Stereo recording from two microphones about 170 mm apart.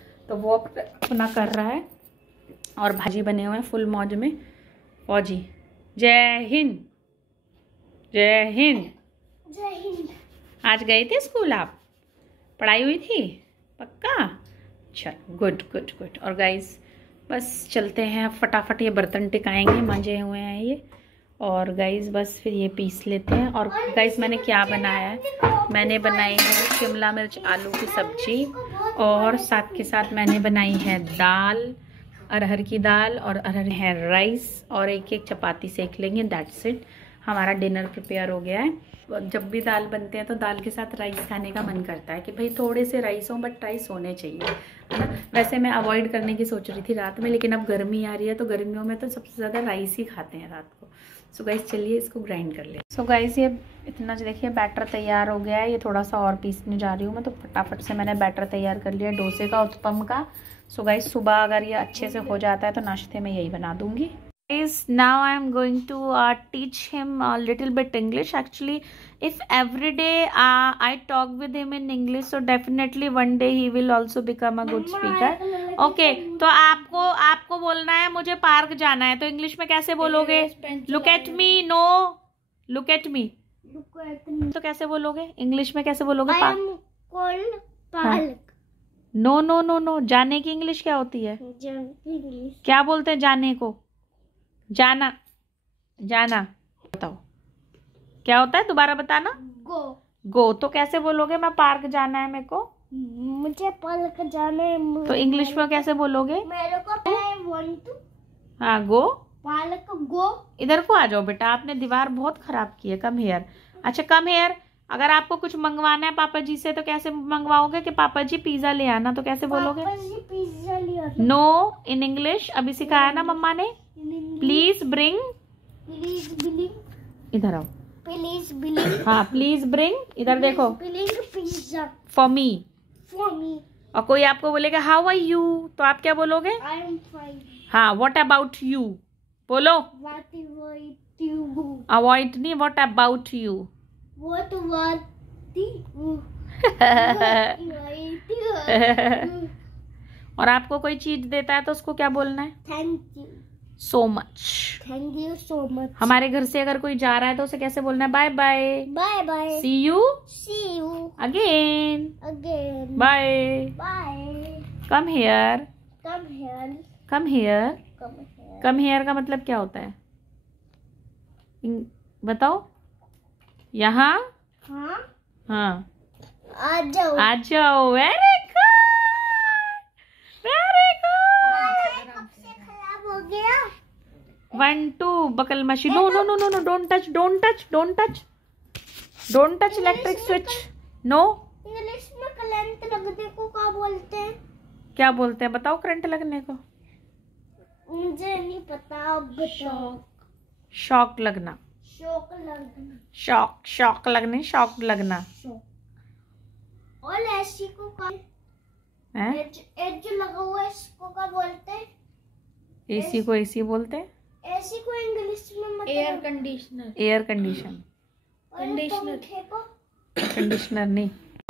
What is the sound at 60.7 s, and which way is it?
A woman's voice, 10° left (ahead or behind).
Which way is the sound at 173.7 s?
5° left (ahead or behind).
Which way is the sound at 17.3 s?
Centre (ahead or behind).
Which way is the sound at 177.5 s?
5° left (ahead or behind).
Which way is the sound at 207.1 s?
Centre (ahead or behind).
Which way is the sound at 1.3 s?
Centre (ahead or behind).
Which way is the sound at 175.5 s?
5° left (ahead or behind).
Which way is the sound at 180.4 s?
5° left (ahead or behind).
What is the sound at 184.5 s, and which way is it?
Speech, 5° left (ahead or behind).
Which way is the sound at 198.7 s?
15° left (ahead or behind).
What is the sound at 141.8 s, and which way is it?
A woman's voice, 10° left (ahead or behind).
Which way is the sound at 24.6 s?
5° right (ahead or behind).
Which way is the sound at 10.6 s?
Centre (ahead or behind).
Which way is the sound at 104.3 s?
20° right (ahead or behind).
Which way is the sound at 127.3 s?
10° right (ahead or behind).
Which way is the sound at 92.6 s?
15° left (ahead or behind).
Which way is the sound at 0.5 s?
15° left (ahead or behind).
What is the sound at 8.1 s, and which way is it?
Speech, centre (ahead or behind).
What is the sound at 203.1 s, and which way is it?
A woman's voice, 20° left (ahead or behind).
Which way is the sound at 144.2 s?
35° left (ahead or behind).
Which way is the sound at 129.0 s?
25° right (ahead or behind).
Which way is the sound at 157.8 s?
20° left (ahead or behind).